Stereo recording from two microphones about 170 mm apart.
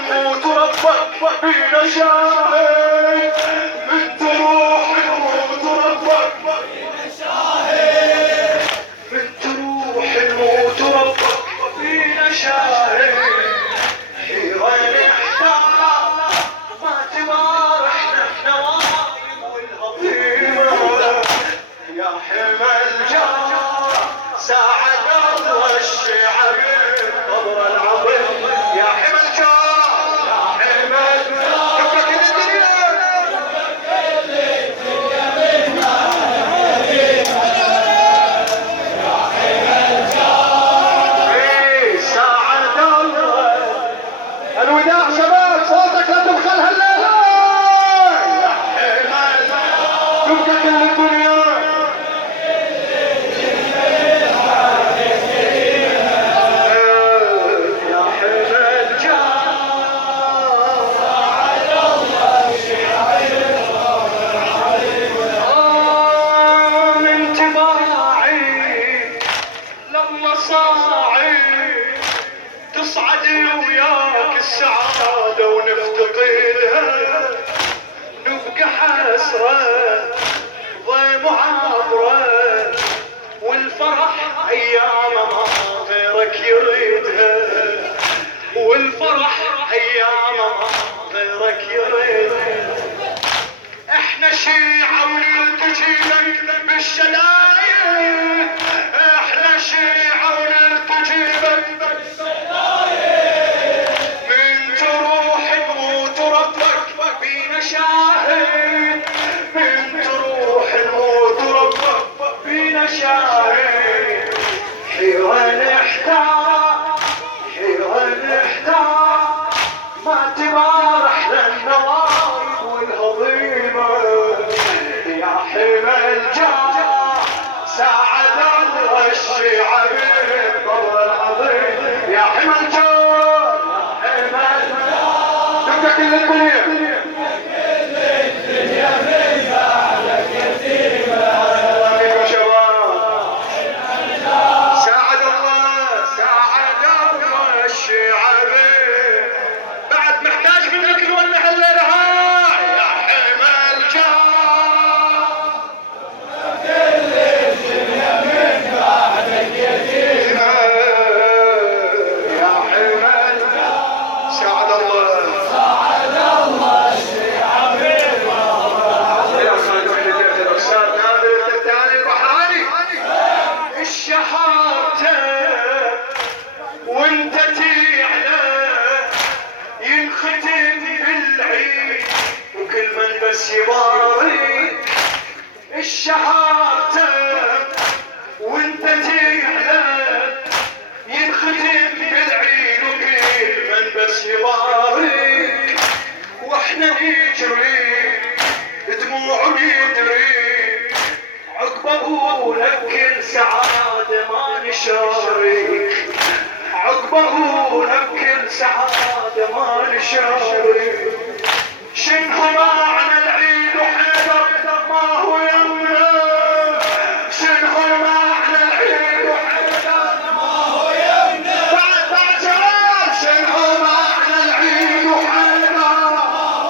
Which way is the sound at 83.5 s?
60° right (ahead or behind).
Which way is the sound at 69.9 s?
60° right (ahead or behind).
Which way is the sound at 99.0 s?
60° right (ahead or behind).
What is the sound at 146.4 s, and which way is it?
Music, 65° right (ahead or behind).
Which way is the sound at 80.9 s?
60° right (ahead or behind).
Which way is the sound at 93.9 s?
65° right (ahead or behind).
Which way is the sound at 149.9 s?
65° right (ahead or behind).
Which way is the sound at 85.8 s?
60° right (ahead or behind).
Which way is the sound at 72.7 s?
60° right (ahead or behind).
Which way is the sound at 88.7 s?
60° right (ahead or behind).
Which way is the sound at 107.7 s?
60° right (ahead or behind).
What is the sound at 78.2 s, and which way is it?
Speech, 60° right (ahead or behind).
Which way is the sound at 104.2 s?
65° right (ahead or behind).